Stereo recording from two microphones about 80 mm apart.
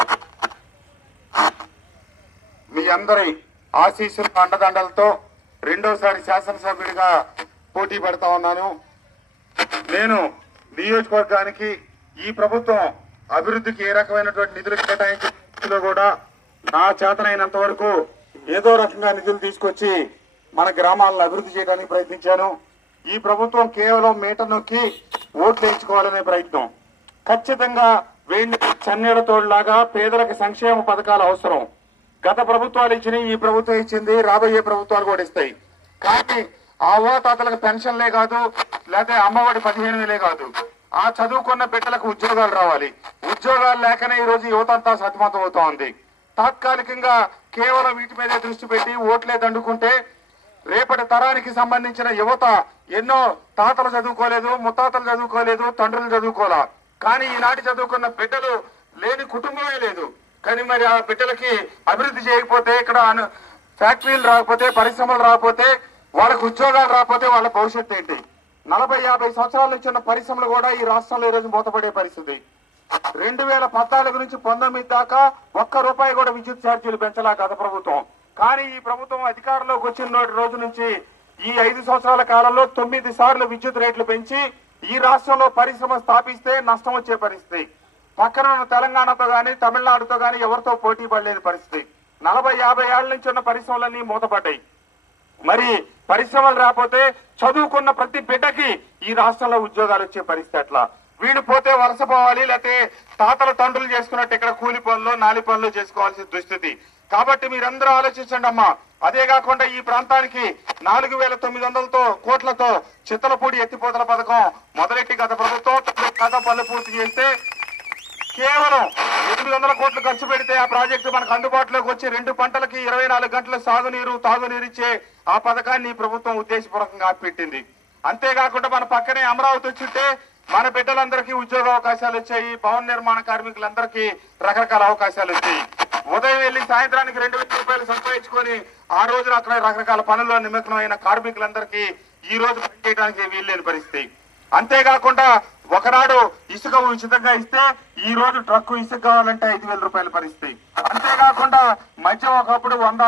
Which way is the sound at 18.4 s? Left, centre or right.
Left.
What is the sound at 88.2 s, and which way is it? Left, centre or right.
A man's voice, left.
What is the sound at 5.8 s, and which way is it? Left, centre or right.
Speech, centre.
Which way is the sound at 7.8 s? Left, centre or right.
Centre.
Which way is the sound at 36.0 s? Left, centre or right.
Left.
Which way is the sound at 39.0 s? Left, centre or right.
Centre.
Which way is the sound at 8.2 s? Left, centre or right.
Left.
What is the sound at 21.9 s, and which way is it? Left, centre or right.
A man's voice, left.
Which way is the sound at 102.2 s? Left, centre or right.
Centre.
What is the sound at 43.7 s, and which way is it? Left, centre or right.
A man's voice, left.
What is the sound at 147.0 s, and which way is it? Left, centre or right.
A man's voice, left.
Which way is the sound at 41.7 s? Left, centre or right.
Left.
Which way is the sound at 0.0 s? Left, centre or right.
Left.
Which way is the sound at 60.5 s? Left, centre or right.
Centre.